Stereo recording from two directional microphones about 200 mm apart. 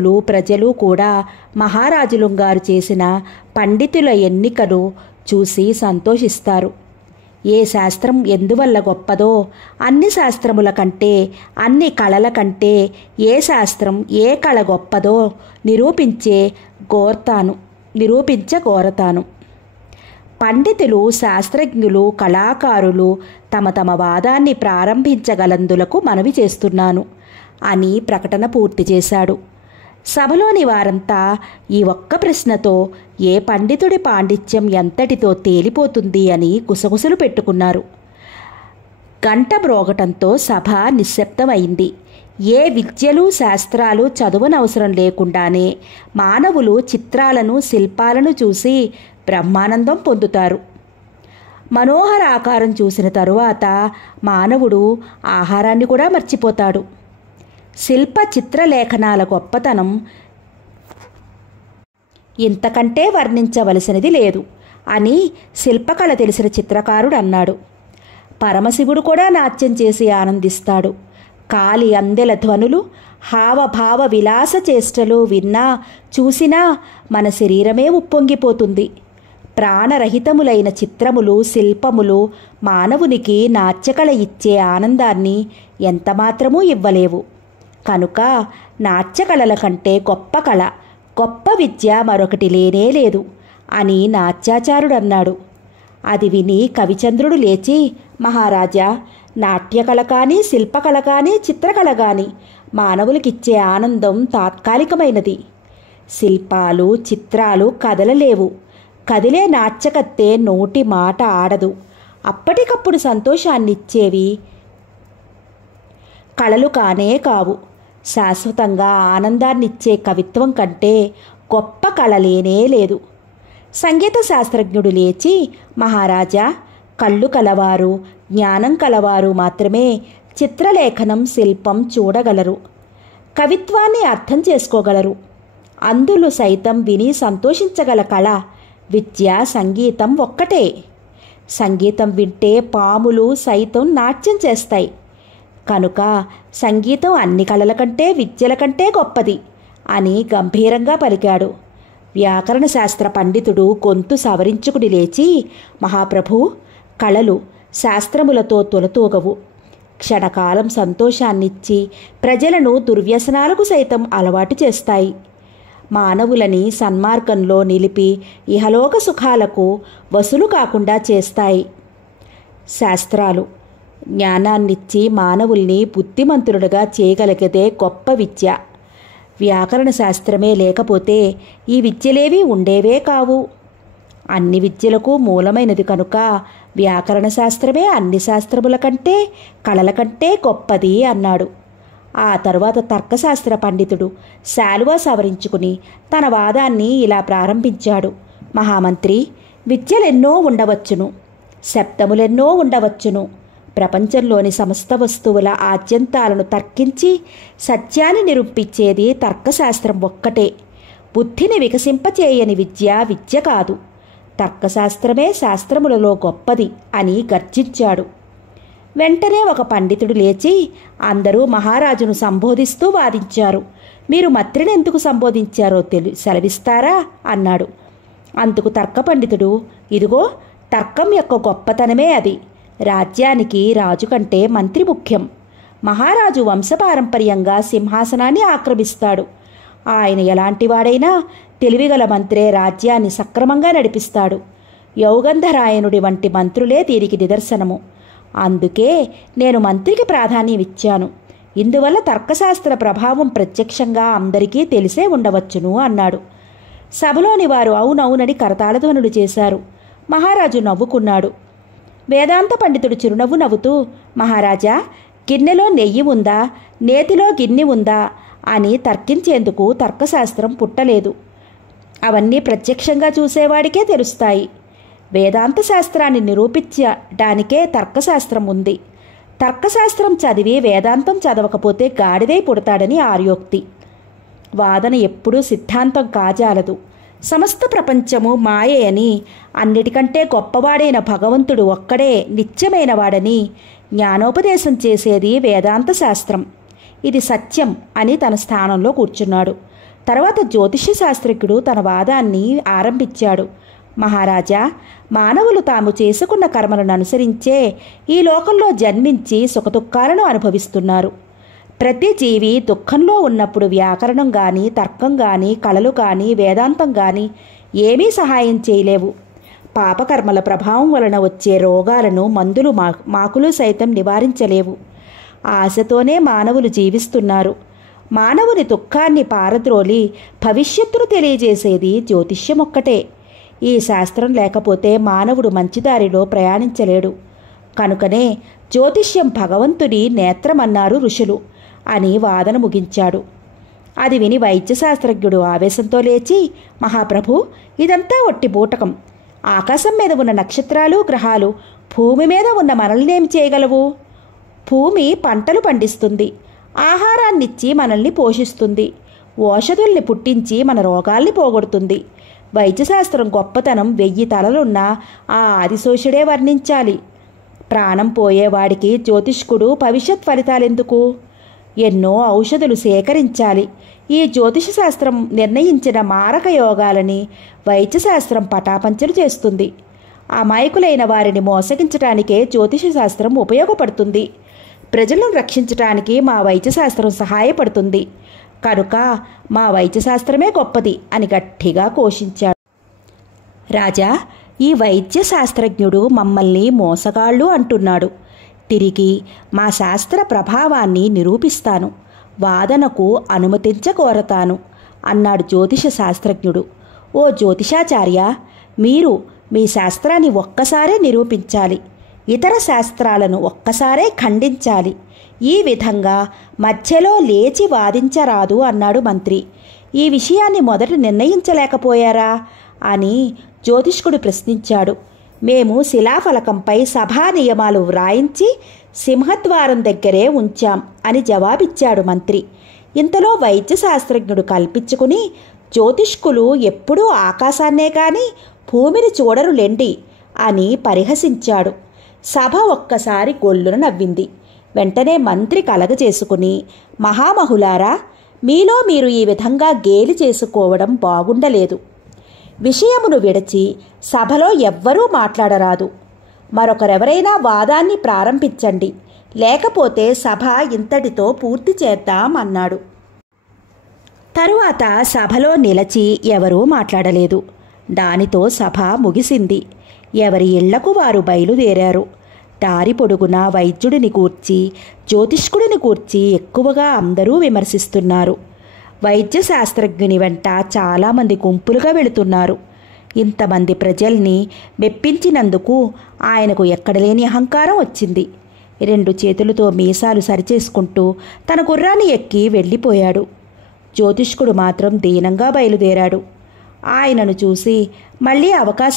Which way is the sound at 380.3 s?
45° left (ahead or behind).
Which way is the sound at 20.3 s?
50° left (ahead or behind).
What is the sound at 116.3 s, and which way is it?
A woman's voice, 45° left (ahead or behind).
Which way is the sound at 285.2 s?
40° left (ahead or behind).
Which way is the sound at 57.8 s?
45° left (ahead or behind).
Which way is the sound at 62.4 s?
45° left (ahead or behind).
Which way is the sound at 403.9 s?
45° left (ahead or behind).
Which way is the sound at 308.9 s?
40° left (ahead or behind).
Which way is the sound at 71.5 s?
45° left (ahead or behind).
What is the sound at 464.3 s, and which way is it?
A woman's voice, 55° left (ahead or behind).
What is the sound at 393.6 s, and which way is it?
A woman's voice, 50° left (ahead or behind).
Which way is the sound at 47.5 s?
45° left (ahead or behind).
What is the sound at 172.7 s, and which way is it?
A woman's voice, 40° left (ahead or behind).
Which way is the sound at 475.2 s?
45° left (ahead or behind).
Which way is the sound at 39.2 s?
50° left (ahead or behind).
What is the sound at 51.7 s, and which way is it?
A woman's voice, 45° left (ahead or behind).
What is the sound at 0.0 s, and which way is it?
A woman's voice, 40° left (ahead or behind).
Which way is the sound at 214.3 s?
40° left (ahead or behind).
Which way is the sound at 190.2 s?
40° left (ahead or behind).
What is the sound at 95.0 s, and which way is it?
Speech, 40° left (ahead or behind).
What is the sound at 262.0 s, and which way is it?
A woman's voice, 40° left (ahead or behind).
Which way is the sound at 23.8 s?
50° left (ahead or behind).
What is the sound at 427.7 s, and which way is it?
A woman's voice, 40° left (ahead or behind).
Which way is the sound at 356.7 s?
45° left (ahead or behind).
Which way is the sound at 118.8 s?
40° left (ahead or behind).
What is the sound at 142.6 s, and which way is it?
A woman's voice, 40° left (ahead or behind).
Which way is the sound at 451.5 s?
30° left (ahead or behind).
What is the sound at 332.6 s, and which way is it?
A woman's voice, 40° left (ahead or behind).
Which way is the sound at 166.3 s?
40° left (ahead or behind).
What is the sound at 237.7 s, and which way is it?
A woman's voice, 40° left (ahead or behind).